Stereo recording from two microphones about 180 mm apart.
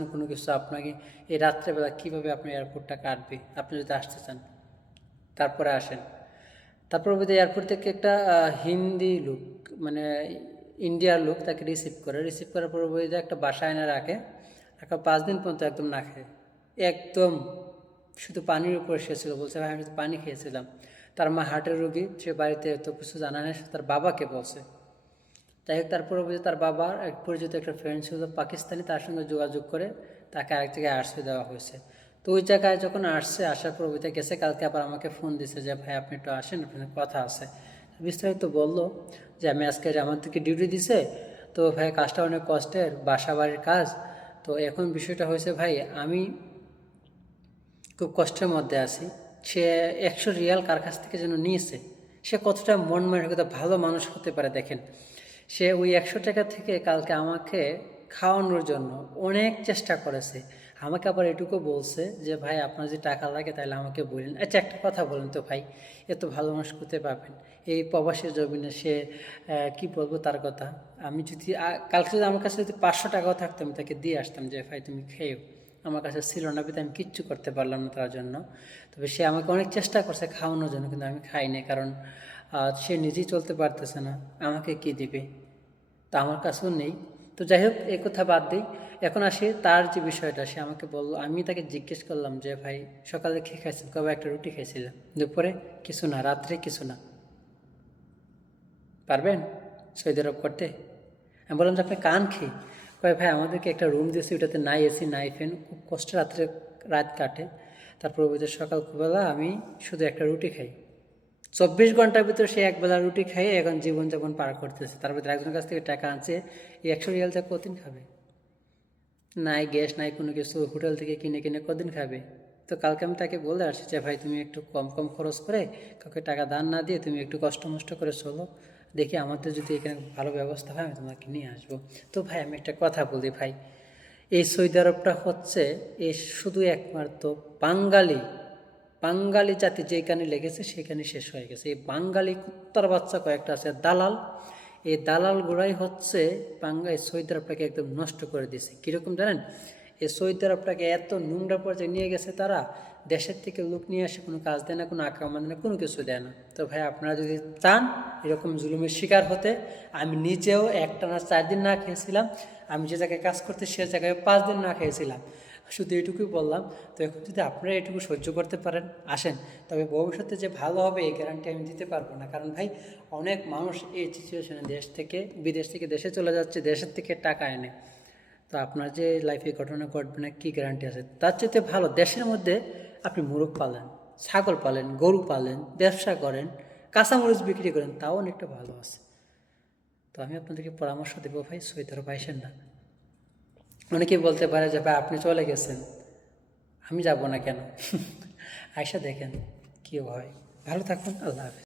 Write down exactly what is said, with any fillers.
কোনো কিছু আপনাকে এই রাত্রেবেলা কীভাবে আপনি এয়ারপোর্টটা কাটবে আপনি যদি আসতে চান, তারপরে আসেন। তারপর বোধহয় এয়ারপোর্ট থেকে একটা হিন্দি লোক, মানে ইন্ডিয়ার লোক তাকে রিসিভ করে, রিসিভ করার পর বোধহয় একটা বাসায় এনে রাখে, রাখা পাঁচ দিন পর্যন্ত একদম না খেয়ে, একদম শুধু পানির উপর সে ছিল। বলছে ভাই আমি তো পানি খেয়েছিলাম। তার মা হার্টের রোগী, সে বাড়িতে তো কিছু জানা নেই, তার বাবাকে বলছে। তাই হোক তারপরে বুঝে তার বাবার এক পরিচিত একটা ফ্রেন্ড ছিল পাকিস্তানি, তার সঙ্গে যোগাযোগ করে তাকে আরেক জায়গায় আশ্রয় দেওয়া হয়েছে। তো ওই জায়গায় যখন আসছে, আসার পর ওইটা গেছে, কালকে আবার আমাকে ফোন দিছে যে ভাই আপনি একটু আসেন, আপনার কথা আছে। বিস্তারিত বললো যে আমি আজকে আমার থেকে ডিউটি দিছে, তো ভাই কাজটা অনেক কষ্টের, বাসা বাড়ির কাজ। তো এখন বিষয়টা হয়েছে ভাই আমি খুব কষ্টের মধ্যে আছি। সে একশো রিয়াল কার কাছ থেকে যেন নিয়েছে, সে কতটা মন মানসিকতা ভালো মানুষ হতে পারে দেখেন। সে ওই একশো টাকা থেকে কালকে আমাকে খাওয়ানোর জন্য অনেক চেষ্টা করেছে। আমাকে আবার এটুকু বলছে যে ভাই আপনার যদি টাকা লাগে তাহলে আমাকে বলেন। আচ্ছা একটা কথা বলেন তো ভাই, এত ভালো মানুষ করতে পারবেন এই প্রবাসের জমিনে? সে কি বলবো তার কথা। আমি যদি কালকে যদি আমার কাছে যদি পাঁচশো টাকাও থাকতো আমি তাকে দিয়ে আসতাম যে ভাই তুমি খেয়েও, আমার কাছে ছিল না, বিধে আমি কিচ্ছু করতে পারলাম না তার জন্য। তবে সে আমাকে অনেক চেষ্টা করছে খাওয়ানোর জন্য, কিন্তু আমি খাইনি, কারণ সে নিজেই চলতে পারতেছে না, আমাকে কি দিবে, তা আমার কাছেও নেই। তো যাই হোক এই কথা বাদ দিই, এখন আসি তার যে বিষয়টা। সে আমাকে বললো, আমি তাকে জিজ্ঞেস করলাম যে ভাই সকালে খেয়ে খাইছেন? কবে একটা রুটি খাইছিলাম। দুপুরে কিছু না, রাত্রে কিছু না। পারবেন সৌদি আরব করতে? আমি বললাম যে আপনি কান খেয়ে। কয় ভাই আমাদেরকে একটা রুম দিয়েছি, ওটাতে নাই এসি নাই ফ্যান, খুব কষ্টে রাত্রে রাত কাটে। তারপর ওদের সকালবেলা আমি শুধু একটা রুটি খাই। চব্বিশ ঘন্টার ভিতরে সে একবেলা রুটি খাইয়ে এখন জীবনযাপন পার করতেছে। তার ভিতরে একজনের কাছ থেকে টাকা আনছে, এই একশো রিয়াল যা কদিন খাবে? নাই গ্যাস নাই কোনো কিছু, হোটেল থেকে কিনে কিনে কদিন খাবে? তো কালকে আমি তাকে বলে আসছি যে ভাই তুমি একটু কম কম খরচ করে, কাউকে টাকা দান না দিয়ে তুমি একটু কষ্ট মষ্ট করে চলো, দেখি আমাদের যদি এখানে ভালো ব্যবস্থা হয় আমি তোমাকে নিয়ে আসবো। তো ভাই আমি একটা কথা বলি ভাই, এই সৌদি আরবটা হচ্ছে এই শুধু একমাত্র বাঙালি বাঙালি জাতি যেখানে লেগেছে সেখানে শেষ হয়ে গেছে। এই বাঙালি কুত্তার বাচ্চা কয়েকটা আছে দালাল, এই দালালগুলাই হচ্ছে বাংলা এই সৌদি আরবটাকে একদম নষ্ট করে দিয়েছে। কীরকম জানেন? এই সৌদি আরবটাকে এত নোংরা পর্যায়ে নিয়ে গেছে তারা, দেশের থেকে লোক নিয়ে আসে, কোনো কাজ দেয় না, কোনো আক্রমণ দেয় না, কোনো কিছু দেয় না। তো ভাই আপনারা যদি চান এরকম জুলুমের শিকার হতে, আমি নিজেও একটা না চার দিন না খেয়েছিলাম, আমি যে জায়গায় কাজ করতে সে জায়গায় পাঁচ দিন না খেয়েছিলাম, শুধু এটুকুই বললাম। তো এখন যদি আপনারা এটুকু সহ্য করতে পারেন আসেন, তবে ভবিষ্যতে যে ভালো হবে এই গ্যারান্টি আমি দিতে পারবো না। কারণ ভাই অনেক মানুষ এই সিচুয়েশনে দেশ থেকে বিদেশ থেকে দেশে চলে যাচ্ছে, দেশের থেকে টাকা এনে। তো আপনার যে লাইফে ঘটনা ঘটবে না কী গ্যারান্টি আছে? তার চাইতে ভালো দেশের মধ্যে আপনি মুরগ পালেন, ছাগল পালেন, গরু পালেন, ব্যবসা করেন, কাঁচামরিচ বিক্রি করেন, তাও অনেকটা ভালো আছে। তো আমি আপনাদেরকে পরামর্শ দেবো ভাই সৌদি আরব আইসেন না। অনেকেই বলতে পারে যে ভাই আপনি চলে গেছেন, আমি যাব না কেন? আয়সা দেখেন কী হয়। ভালো থাকুন, আল্লাহ হাফেজ।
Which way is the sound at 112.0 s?
5° left (ahead or behind).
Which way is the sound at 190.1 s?
5° left (ahead or behind).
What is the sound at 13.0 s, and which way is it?
A man's voice, 5° left (ahead or behind).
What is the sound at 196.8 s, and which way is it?
A man's voice, 5° left (ahead or behind).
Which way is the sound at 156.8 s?
5° left (ahead or behind).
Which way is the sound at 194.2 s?
5° left (ahead or behind).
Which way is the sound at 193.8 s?
5° left (ahead or behind).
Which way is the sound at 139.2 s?
5° left (ahead or behind).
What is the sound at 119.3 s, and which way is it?
A man's voice, 5° left (ahead or behind).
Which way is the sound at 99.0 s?
5° left (ahead or behind).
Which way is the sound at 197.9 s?
5° left (ahead or behind).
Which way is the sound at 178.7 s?
5° left (ahead or behind).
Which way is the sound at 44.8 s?
5° left (ahead or behind).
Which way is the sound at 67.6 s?
5° left (ahead or behind).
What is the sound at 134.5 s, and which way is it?
A man's voice, 5° left (ahead or behind).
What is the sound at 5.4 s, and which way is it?
A man's voice, 5° left (ahead or behind).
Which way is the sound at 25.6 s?
5° left (ahead or behind).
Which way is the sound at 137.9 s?
5° left (ahead or behind).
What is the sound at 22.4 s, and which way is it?
A man's voice, 5° left (ahead or behind).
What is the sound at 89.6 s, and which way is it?
A man's voice, 5° left (ahead or behind).